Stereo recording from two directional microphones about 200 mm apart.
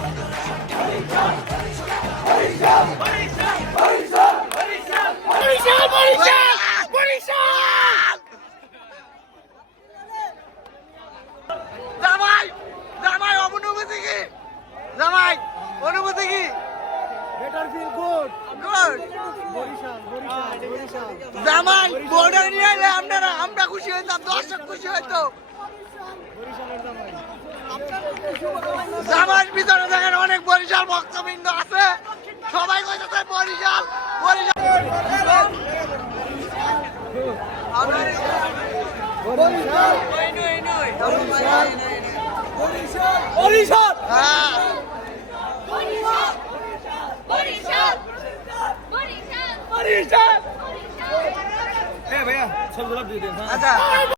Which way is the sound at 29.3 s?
20° right (ahead or behind).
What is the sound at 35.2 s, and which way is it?
Speech, 25° left (ahead or behind).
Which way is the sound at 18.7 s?
15° right (ahead or behind).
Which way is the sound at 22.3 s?
30° right (ahead or behind).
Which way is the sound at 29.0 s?
Centre (ahead or behind).